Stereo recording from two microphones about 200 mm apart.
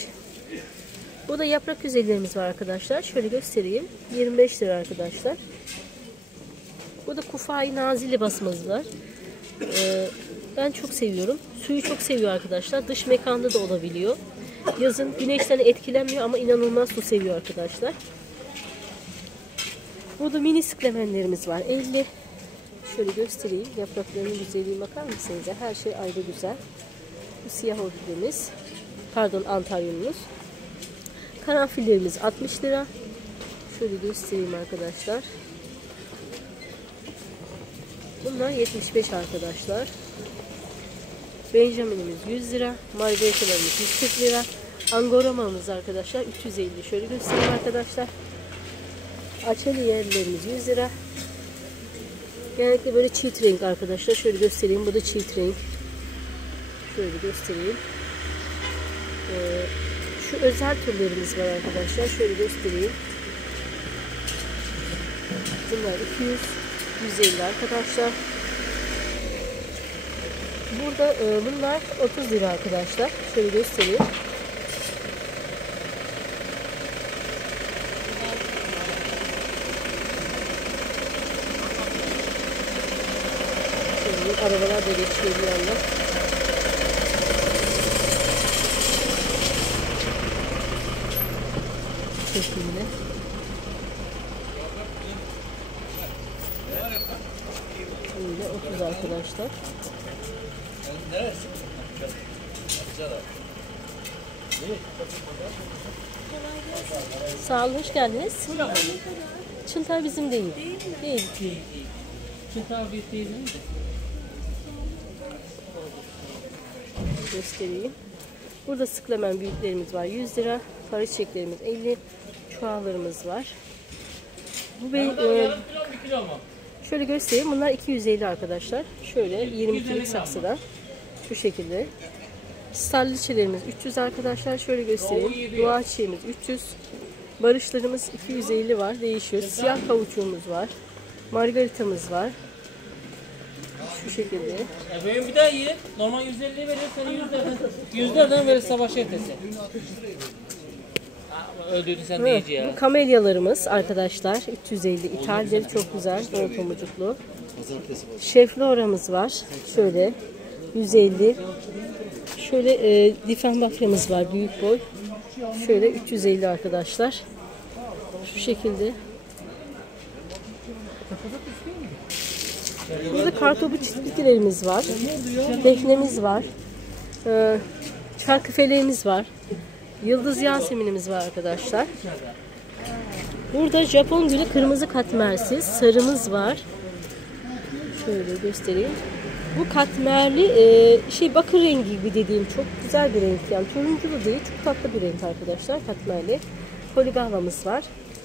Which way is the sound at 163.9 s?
30° left (ahead or behind).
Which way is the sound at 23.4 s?
15° left (ahead or behind).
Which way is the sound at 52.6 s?
15° left (ahead or behind).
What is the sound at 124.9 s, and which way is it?
Speech, 10° left (ahead or behind).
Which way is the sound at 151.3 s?
60° left (ahead or behind).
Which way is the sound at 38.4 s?
15° left (ahead or behind).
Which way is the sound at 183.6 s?
35° left (ahead or behind).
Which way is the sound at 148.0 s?
65° left (ahead or behind).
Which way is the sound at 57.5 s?
65° left (ahead or behind).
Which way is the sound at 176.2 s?
15° left (ahead or behind).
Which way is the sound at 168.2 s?
25° left (ahead or behind).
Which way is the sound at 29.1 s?
20° left (ahead or behind).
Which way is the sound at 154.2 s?
20° left (ahead or behind).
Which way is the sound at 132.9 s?
15° left (ahead or behind).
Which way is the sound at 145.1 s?
85° left.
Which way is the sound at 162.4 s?
30° left (ahead or behind).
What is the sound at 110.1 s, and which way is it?
Speech, 20° left (ahead or behind).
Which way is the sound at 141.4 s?
15° left (ahead or behind).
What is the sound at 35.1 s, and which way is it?
A woman's voice, 10° left (ahead or behind).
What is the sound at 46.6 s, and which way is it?
Speech, 5° left (ahead or behind).